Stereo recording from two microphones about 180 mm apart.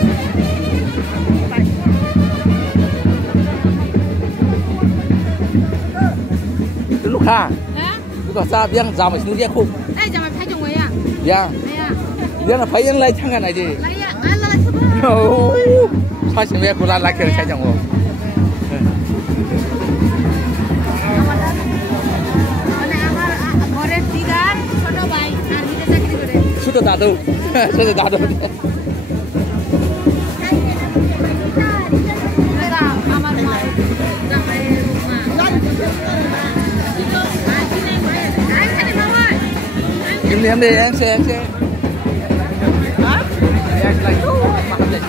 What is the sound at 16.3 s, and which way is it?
Speech, 25° right (ahead or behind).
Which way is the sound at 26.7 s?
60° left (ahead or behind).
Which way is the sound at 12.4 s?
20° left (ahead or behind).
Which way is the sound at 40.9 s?
30° right (ahead or behind).